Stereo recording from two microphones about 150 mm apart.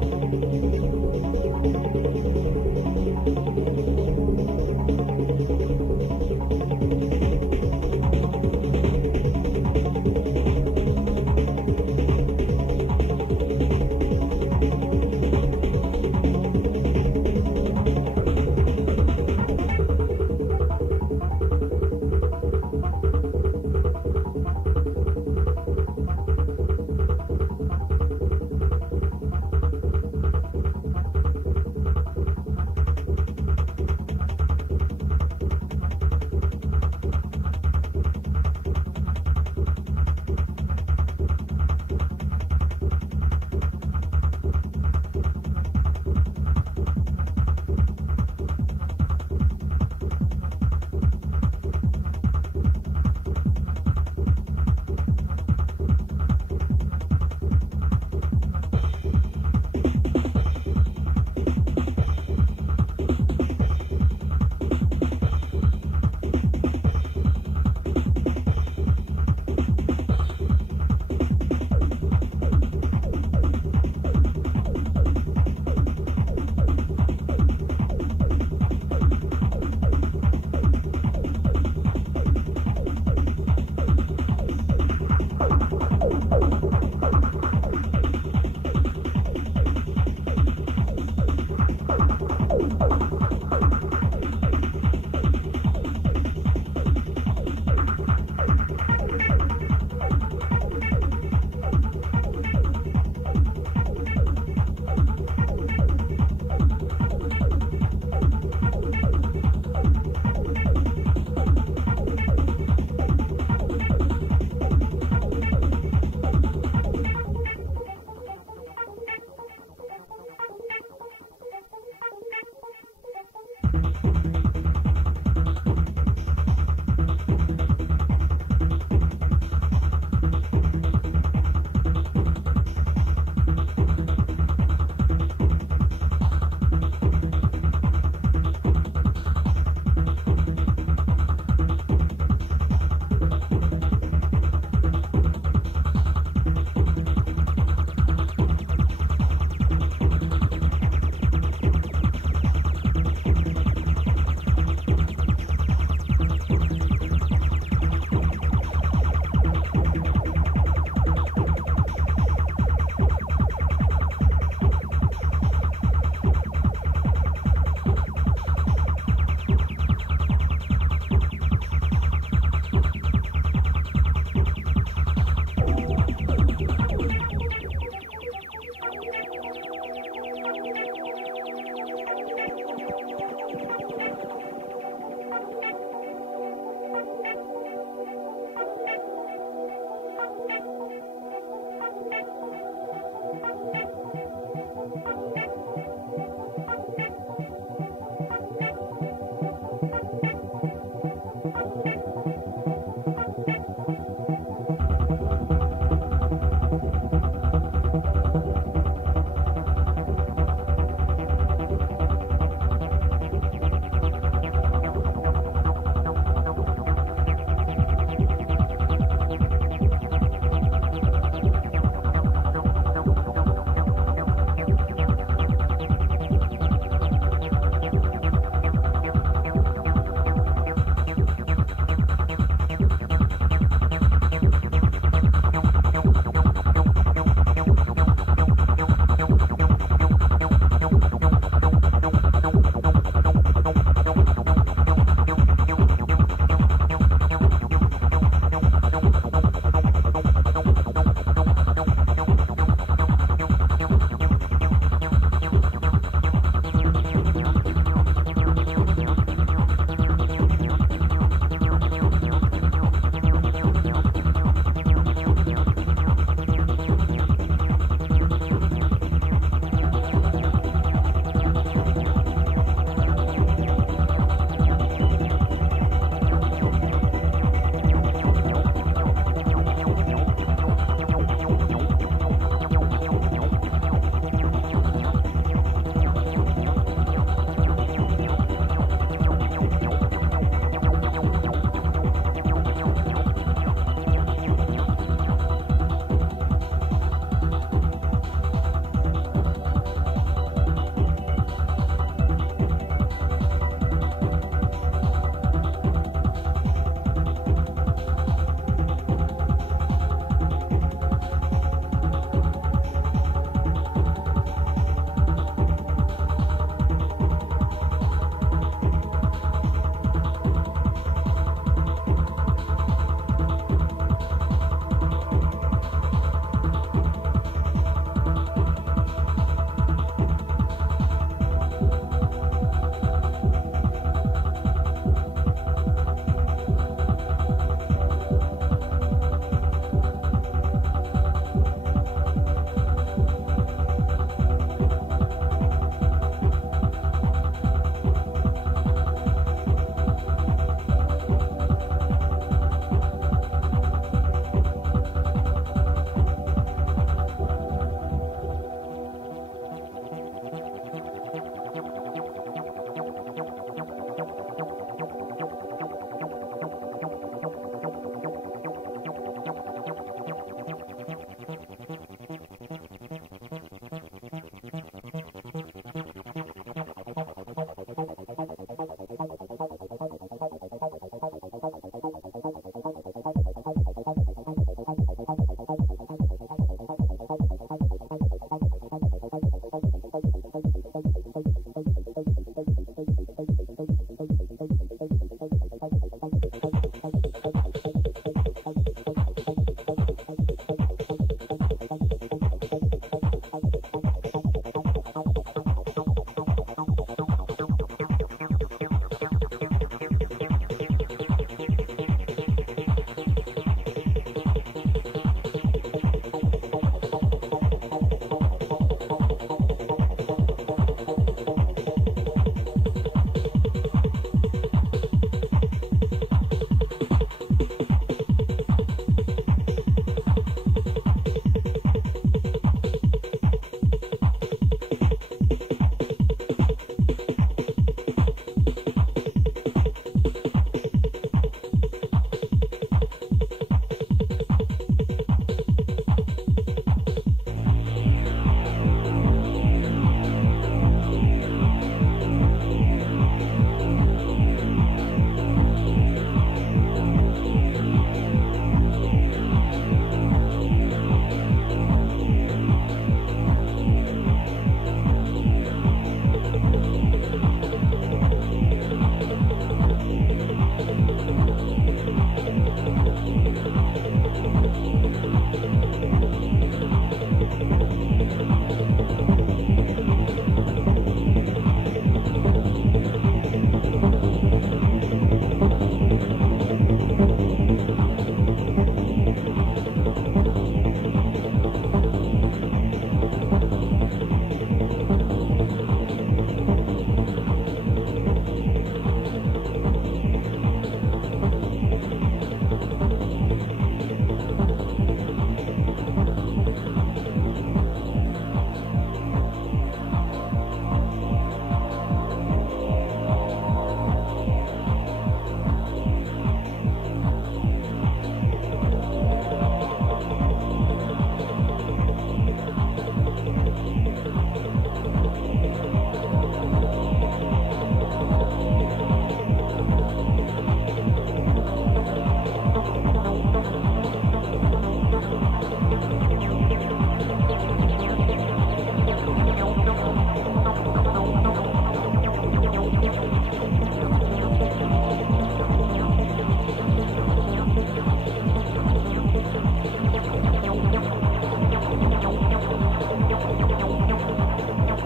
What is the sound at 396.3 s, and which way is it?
Music, 45° right (ahead or behind).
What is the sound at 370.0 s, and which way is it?
Music, 40° right (ahead or behind).